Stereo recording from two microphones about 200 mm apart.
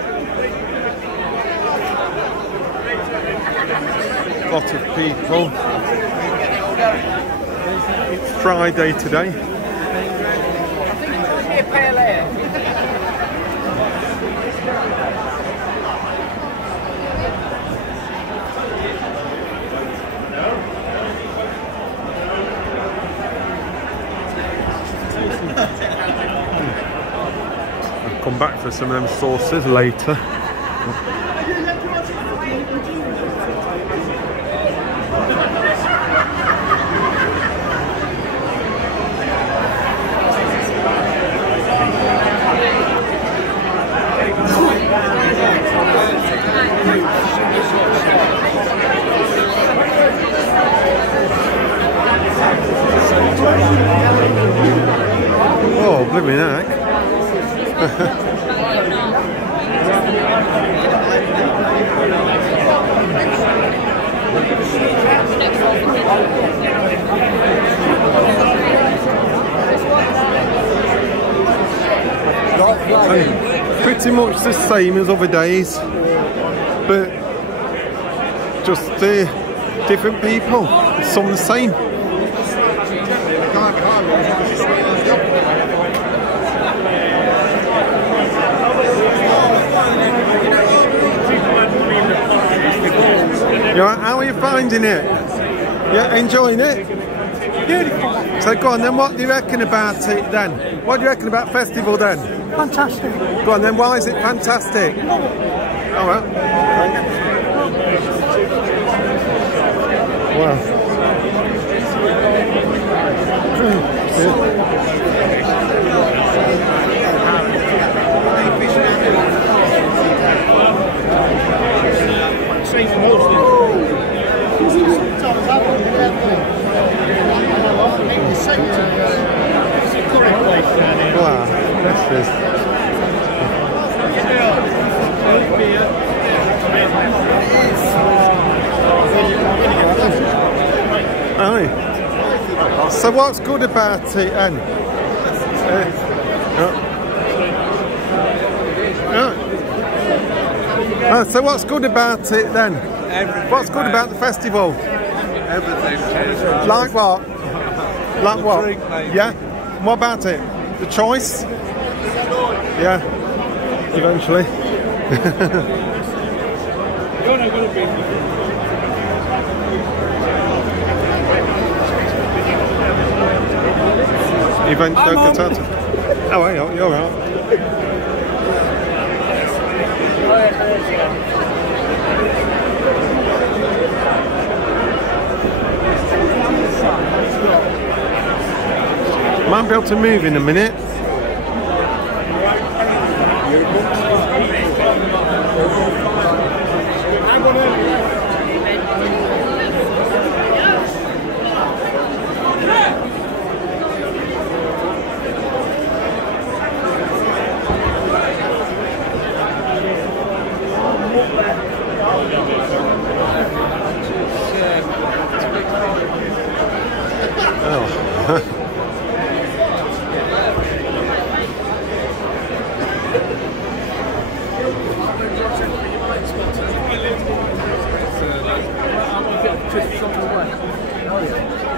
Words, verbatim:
lot of people. It's Friday today. I'll come back for some of them sauces later. Oh, blimey heck. Pretty much the same as other days, but just uh, different people. Some the same. Yeah, how are you finding it? Yeah, enjoying it? Good. So go on then, what do you reckon about it then? What do you reckon about festival then? Fantastic. Go on then, why is it fantastic? Oh well. Wow. Wow, this is. Aye. So what's good about it then? Uh, uh, uh, so what's good about it then? Everything. What's good about the festival? Everything. Like what? Like what? Drink, yeah? What about it? The choice? Yeah. Eventually. Event don't get out. Oh, hey, you're out. Might be able to move in a minute. Oh.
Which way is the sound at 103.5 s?
15° left (ahead or behind).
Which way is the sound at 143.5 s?
20° left (ahead or behind).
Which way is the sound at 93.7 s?
10° left (ahead or behind).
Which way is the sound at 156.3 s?
10° left (ahead or behind).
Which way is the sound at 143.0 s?
5° left (ahead or behind).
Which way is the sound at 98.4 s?
Centre (ahead or behind).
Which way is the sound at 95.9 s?
20° left (ahead or behind).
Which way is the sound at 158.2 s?
5° left (ahead or behind).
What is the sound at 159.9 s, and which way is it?
Speech, centre (ahead or behind).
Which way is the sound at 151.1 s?
10° left (ahead or behind).